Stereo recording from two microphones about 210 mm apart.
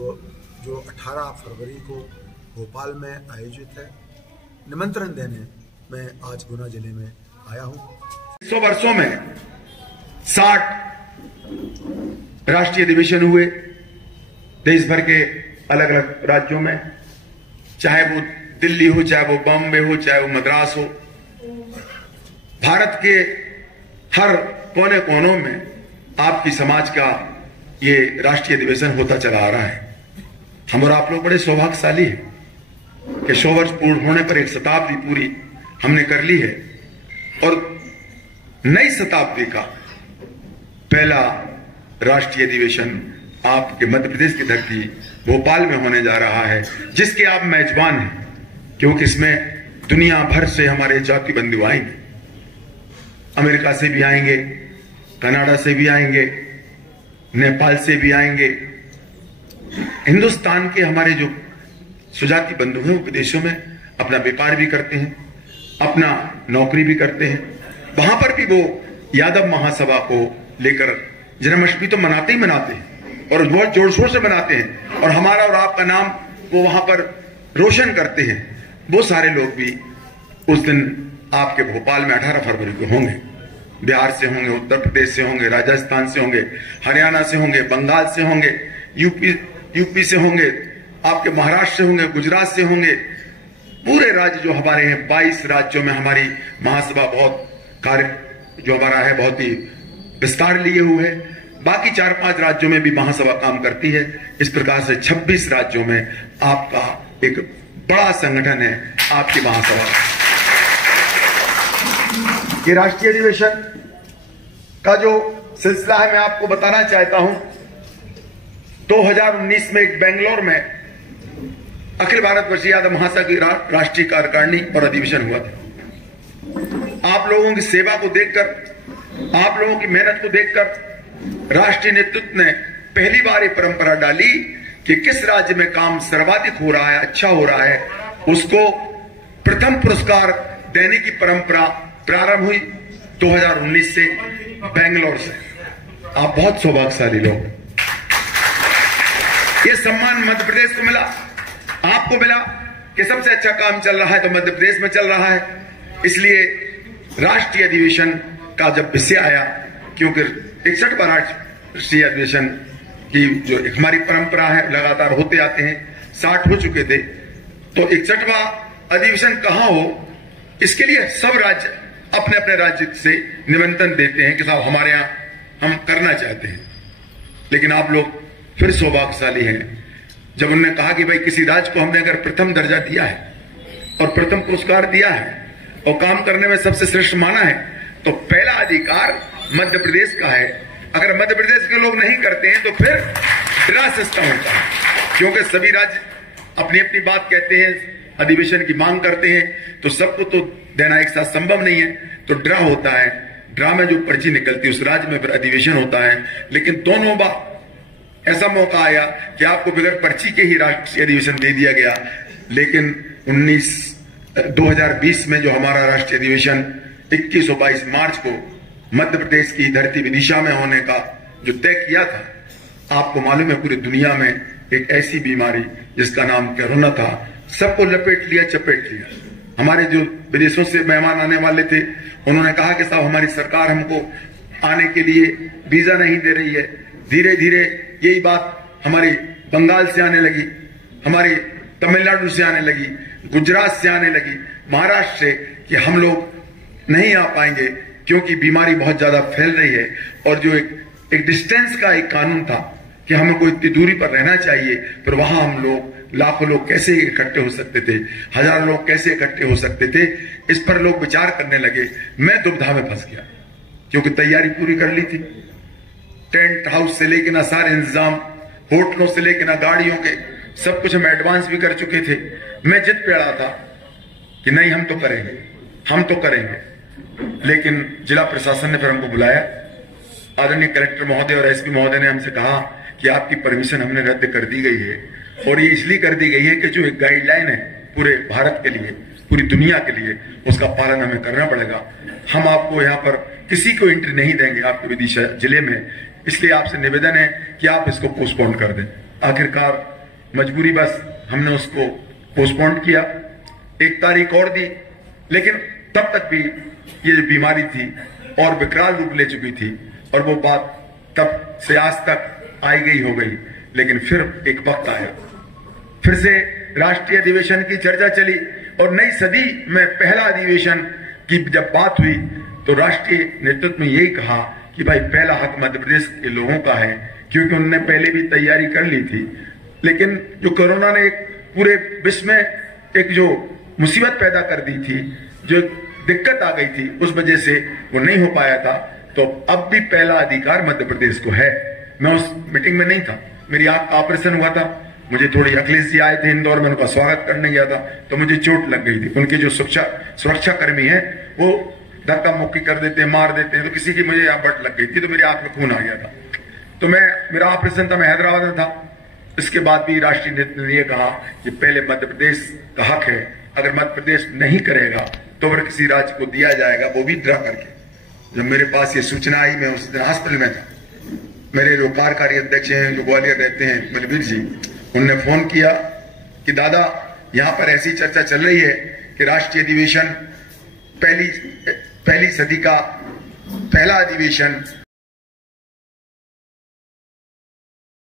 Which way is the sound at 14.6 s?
55° right (ahead or behind).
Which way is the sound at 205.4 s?
60° right (ahead or behind).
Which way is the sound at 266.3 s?
55° right (ahead or behind).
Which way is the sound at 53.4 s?
55° right (ahead or behind).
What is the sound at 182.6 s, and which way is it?
A man's voice, 60° right (ahead or behind).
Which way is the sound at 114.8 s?
15° right (ahead or behind).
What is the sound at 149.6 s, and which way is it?
A man's voice, 55° right (ahead or behind).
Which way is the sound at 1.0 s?
Centre (ahead or behind).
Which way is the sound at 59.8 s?
55° right (ahead or behind).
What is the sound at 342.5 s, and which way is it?
A man's voice, 65° right (ahead or behind).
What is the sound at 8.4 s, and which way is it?
Speech, 55° right (ahead or behind).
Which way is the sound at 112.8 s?
10° right (ahead or behind).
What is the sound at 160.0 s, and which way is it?
A man's voice, 55° right (ahead or behind).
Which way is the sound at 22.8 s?
55° right (ahead or behind).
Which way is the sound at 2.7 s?
5° left (ahead or behind).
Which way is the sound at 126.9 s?
55° right (ahead or behind).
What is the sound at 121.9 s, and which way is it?
A man's voice, 55° right (ahead or behind).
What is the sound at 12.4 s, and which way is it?
A man's voice, 55° right (ahead or behind).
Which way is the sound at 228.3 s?
55° right (ahead or behind).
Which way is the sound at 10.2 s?
55° right (ahead or behind).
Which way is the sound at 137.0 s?
55° right (ahead or behind).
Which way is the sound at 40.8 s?
55° right (ahead or behind).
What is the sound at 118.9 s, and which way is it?
A man's voice, 40° right (ahead or behind).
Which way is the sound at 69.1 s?
55° right (ahead or behind).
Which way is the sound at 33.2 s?
55° right (ahead or behind).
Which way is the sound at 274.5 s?
60° right (ahead or behind).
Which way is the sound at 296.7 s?
65° right (ahead or behind).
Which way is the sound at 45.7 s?
55° right (ahead or behind).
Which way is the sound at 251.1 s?
55° right (ahead or behind).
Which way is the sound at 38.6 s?
55° right (ahead or behind).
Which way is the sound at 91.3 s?
55° right (ahead or behind).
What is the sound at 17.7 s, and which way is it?
A man's voice, 55° right (ahead or behind).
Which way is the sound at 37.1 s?
55° right (ahead or behind).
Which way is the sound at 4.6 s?
5° left (ahead or behind).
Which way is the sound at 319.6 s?
65° right (ahead or behind).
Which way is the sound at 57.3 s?
55° right (ahead or behind).